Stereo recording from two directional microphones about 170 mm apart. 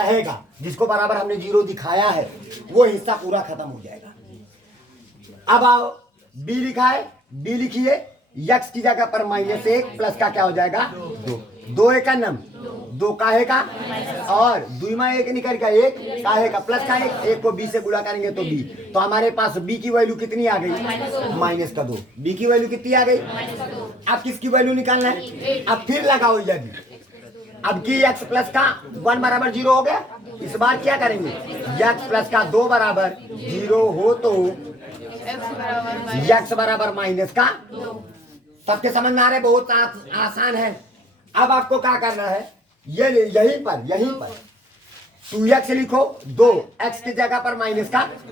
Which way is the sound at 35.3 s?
5° left (ahead or behind).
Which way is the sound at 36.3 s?
20° left (ahead or behind).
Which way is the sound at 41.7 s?
25° right (ahead or behind).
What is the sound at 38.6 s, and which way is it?
Speech, 40° right (ahead or behind).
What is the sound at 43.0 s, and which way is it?
Speech, 10° right (ahead or behind).